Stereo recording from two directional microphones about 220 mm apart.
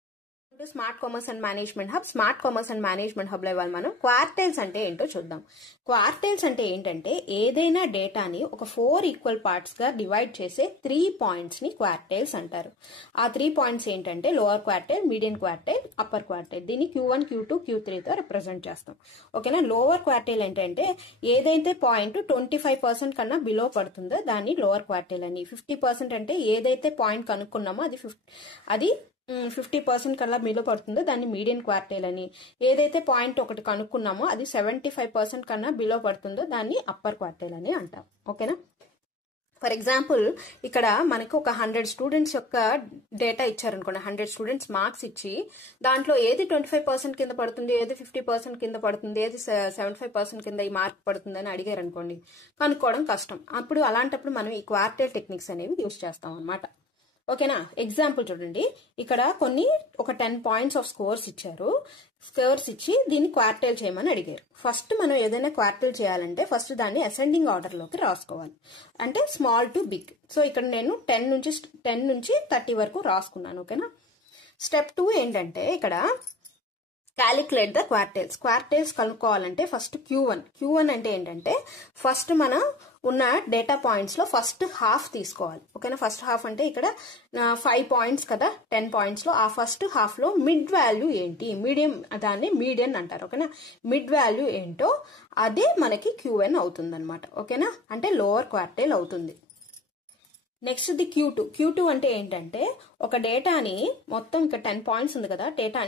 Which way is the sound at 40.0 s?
10° left (ahead or behind).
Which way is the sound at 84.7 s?
15° left (ahead or behind).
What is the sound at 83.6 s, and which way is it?
Speech, 15° left (ahead or behind).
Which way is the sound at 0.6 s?
10° left (ahead or behind).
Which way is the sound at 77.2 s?
10° left (ahead or behind).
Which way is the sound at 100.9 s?
20° left (ahead or behind).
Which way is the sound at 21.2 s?
25° left (ahead or behind).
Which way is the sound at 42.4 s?
15° left (ahead or behind).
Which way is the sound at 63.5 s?
20° left (ahead or behind).